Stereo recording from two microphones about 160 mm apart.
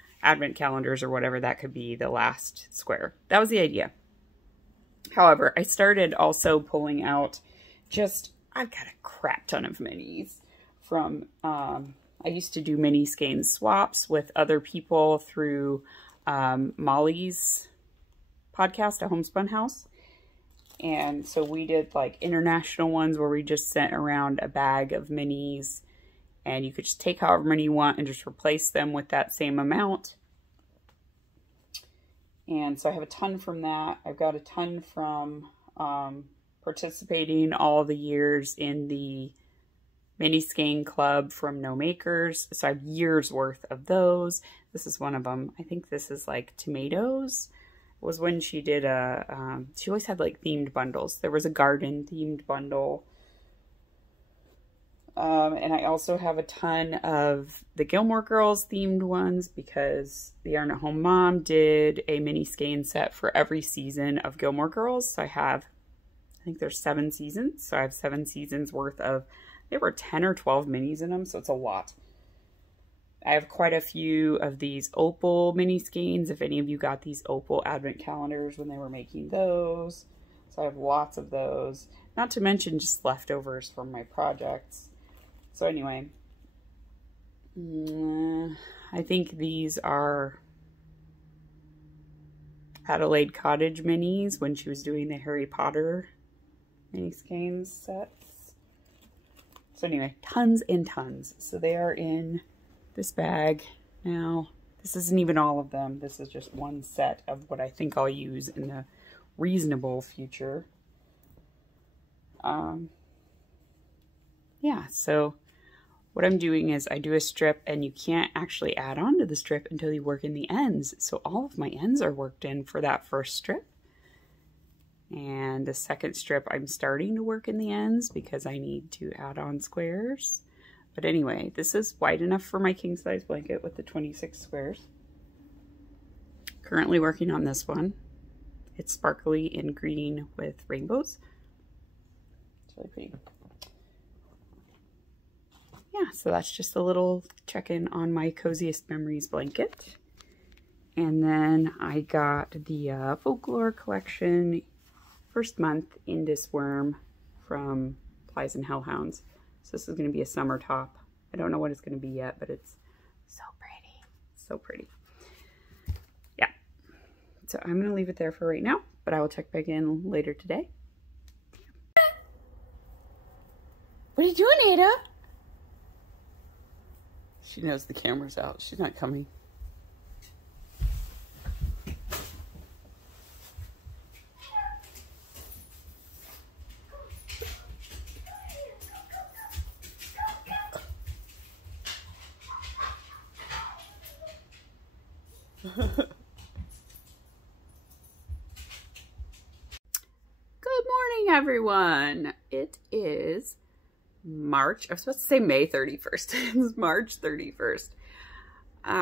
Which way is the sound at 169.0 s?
10° right (ahead or behind).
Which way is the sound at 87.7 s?
30° right (ahead or behind).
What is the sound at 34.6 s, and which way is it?
Speech, 25° right (ahead or behind).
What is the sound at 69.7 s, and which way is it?
Speech, 15° right (ahead or behind).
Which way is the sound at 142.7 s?
25° right (ahead or behind).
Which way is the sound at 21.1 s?
25° right (ahead or behind).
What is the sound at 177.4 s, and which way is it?
Speech, 20° right (ahead or behind).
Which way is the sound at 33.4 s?
20° right (ahead or behind).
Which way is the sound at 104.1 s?
Centre (ahead or behind).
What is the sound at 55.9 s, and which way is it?
Speech, 25° right (ahead or behind).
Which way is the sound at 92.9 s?
10° right (ahead or behind).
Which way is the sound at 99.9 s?
20° right (ahead or behind).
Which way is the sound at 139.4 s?
5° right (ahead or behind).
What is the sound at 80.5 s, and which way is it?
Speech, 25° left (ahead or behind).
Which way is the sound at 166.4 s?
10° left (ahead or behind).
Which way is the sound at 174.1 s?
25° right (ahead or behind).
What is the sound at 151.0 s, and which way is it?
Speech, 5° right (ahead or behind).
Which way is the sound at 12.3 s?
30° right (ahead or behind).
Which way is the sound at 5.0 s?
20° right (ahead or behind).